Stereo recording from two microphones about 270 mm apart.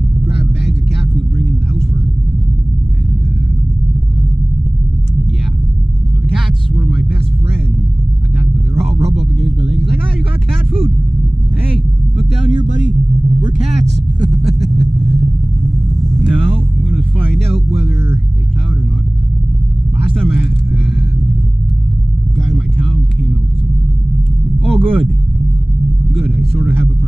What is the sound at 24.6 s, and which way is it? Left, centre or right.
Vehicle, right.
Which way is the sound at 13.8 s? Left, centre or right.
Right.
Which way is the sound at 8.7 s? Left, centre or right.
Right.